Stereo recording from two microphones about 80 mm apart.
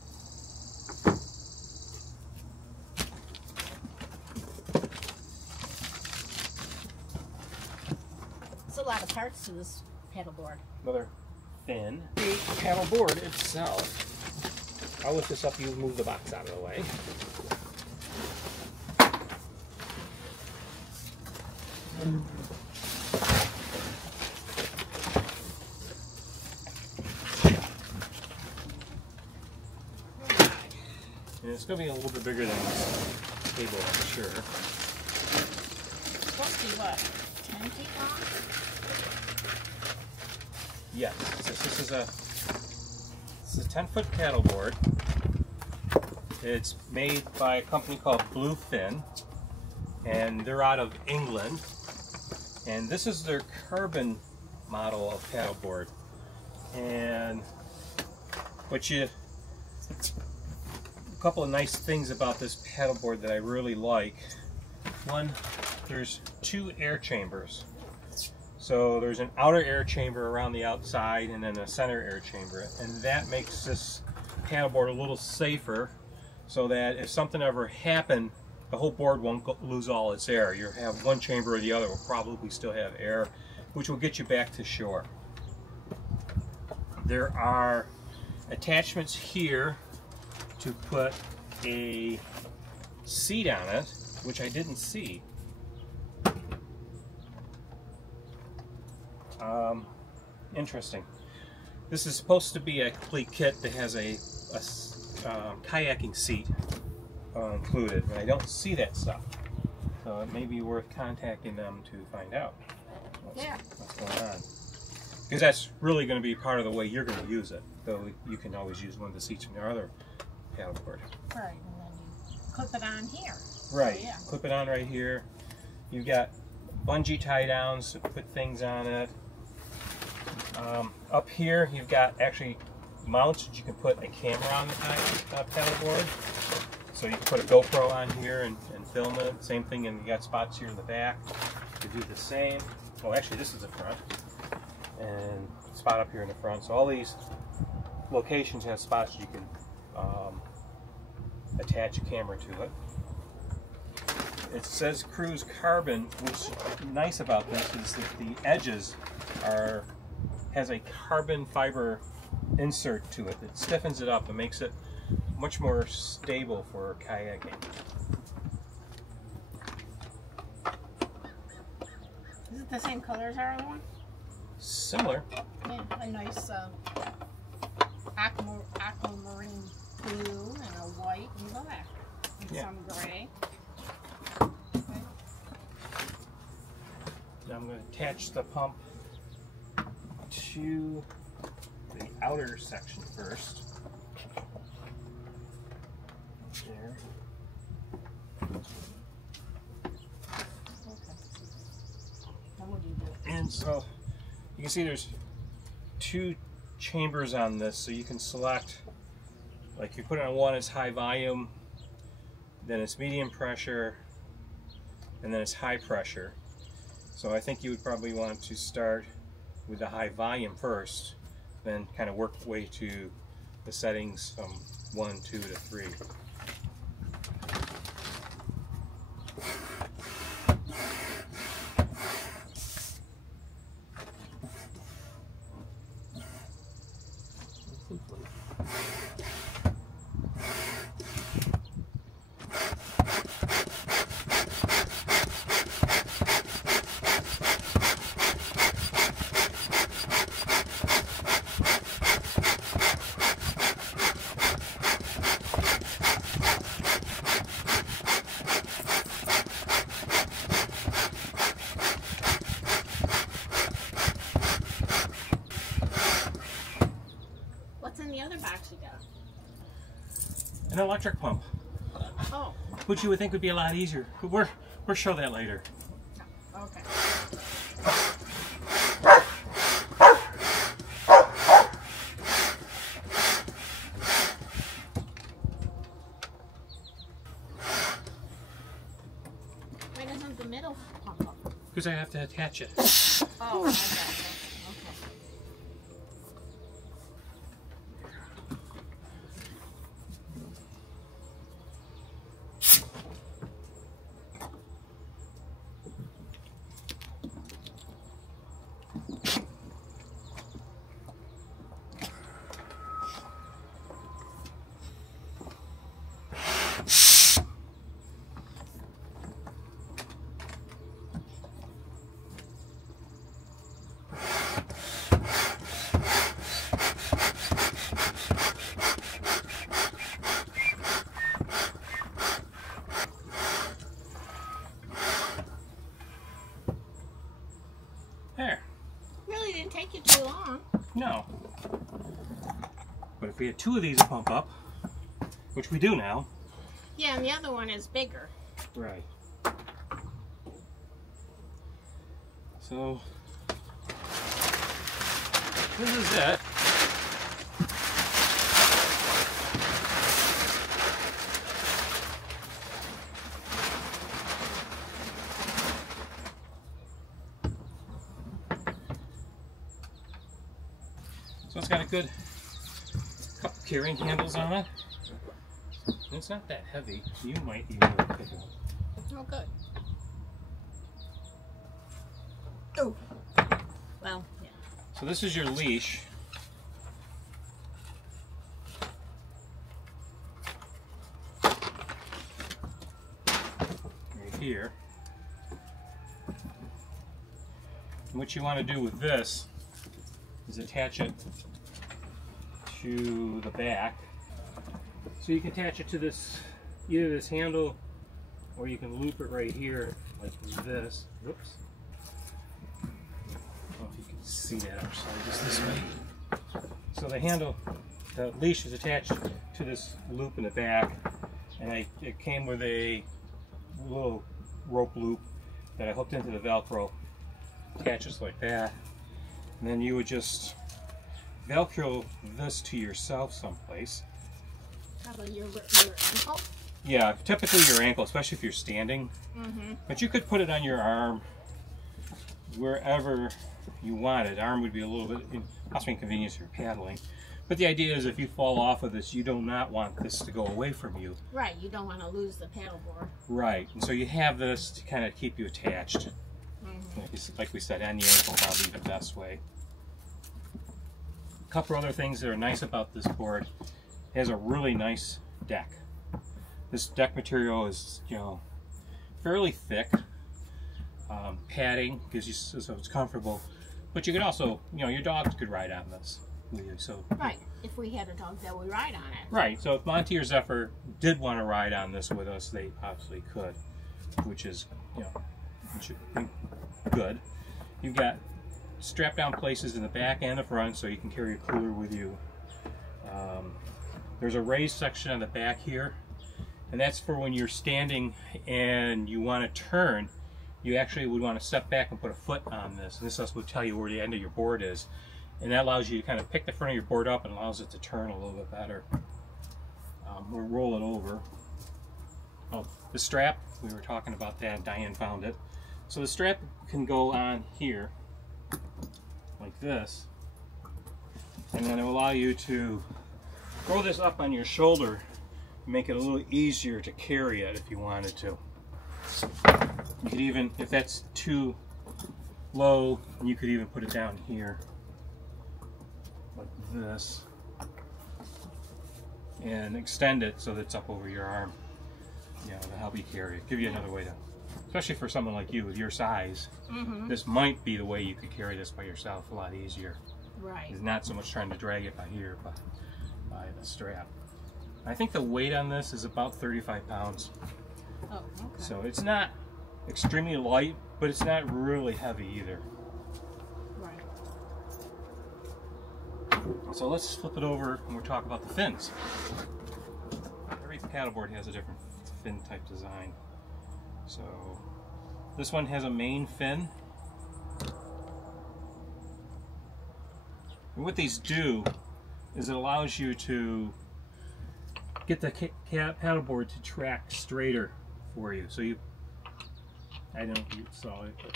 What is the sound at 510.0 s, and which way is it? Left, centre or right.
Speech, centre.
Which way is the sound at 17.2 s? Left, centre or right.
Centre.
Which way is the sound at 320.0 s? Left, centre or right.
Centre.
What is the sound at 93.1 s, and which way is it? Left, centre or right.
Speech, centre.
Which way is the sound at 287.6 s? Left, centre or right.
Centre.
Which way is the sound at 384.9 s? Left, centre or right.
Centre.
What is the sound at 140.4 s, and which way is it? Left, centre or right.
Speech, centre.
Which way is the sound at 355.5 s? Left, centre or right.
Right.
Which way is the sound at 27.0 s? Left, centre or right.
Right.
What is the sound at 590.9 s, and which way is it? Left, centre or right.
Speech, centre.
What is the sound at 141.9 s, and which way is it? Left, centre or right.
Speech, right.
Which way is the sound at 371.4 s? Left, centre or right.
Centre.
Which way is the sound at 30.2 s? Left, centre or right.
Right.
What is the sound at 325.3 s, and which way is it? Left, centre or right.
Rub, centre.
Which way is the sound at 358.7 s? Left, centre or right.
Right.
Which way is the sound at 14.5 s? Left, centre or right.
Centre.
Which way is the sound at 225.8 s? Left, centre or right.
Right.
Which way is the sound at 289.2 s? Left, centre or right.
Centre.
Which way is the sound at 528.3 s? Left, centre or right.
Right.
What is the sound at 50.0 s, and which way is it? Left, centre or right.
Speech, centre.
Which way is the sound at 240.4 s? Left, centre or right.
Centre.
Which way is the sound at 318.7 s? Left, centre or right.
Centre.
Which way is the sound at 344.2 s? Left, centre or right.
Centre.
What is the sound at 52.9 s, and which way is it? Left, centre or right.
Speech, centre.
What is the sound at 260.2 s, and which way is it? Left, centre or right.
Sawing, centre.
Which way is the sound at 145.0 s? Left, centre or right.
Right.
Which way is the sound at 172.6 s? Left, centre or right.
Centre.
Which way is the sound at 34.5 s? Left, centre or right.
Right.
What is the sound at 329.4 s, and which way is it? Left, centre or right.
Sawing, centre.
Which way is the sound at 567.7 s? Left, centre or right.
Centre.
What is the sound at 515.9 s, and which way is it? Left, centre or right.
Speech, centre.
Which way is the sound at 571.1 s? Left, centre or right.
Centre.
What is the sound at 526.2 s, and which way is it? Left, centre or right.
Speech, centre.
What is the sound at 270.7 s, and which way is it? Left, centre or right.
Speech, centre.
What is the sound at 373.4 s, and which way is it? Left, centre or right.
Speech, centre.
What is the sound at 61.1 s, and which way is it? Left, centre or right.
Speech, centre.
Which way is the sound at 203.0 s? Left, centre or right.
Centre.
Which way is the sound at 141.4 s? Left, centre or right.
Right.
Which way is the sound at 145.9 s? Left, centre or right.
Right.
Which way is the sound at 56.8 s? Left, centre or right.
Centre.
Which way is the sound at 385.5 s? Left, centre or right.
Centre.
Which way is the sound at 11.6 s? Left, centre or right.
Right.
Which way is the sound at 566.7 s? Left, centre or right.
Centre.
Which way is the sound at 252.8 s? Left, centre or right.
Centre.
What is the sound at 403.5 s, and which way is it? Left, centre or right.
Speech, centre.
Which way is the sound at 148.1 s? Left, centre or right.
Right.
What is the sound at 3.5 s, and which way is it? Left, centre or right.
Horse, centre.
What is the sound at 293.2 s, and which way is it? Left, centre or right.
Snake, centre.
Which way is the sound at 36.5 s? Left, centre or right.
Right.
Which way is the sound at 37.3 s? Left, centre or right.
Right.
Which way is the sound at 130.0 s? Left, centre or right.
Left.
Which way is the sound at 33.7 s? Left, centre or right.
Right.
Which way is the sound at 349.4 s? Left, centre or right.
Right.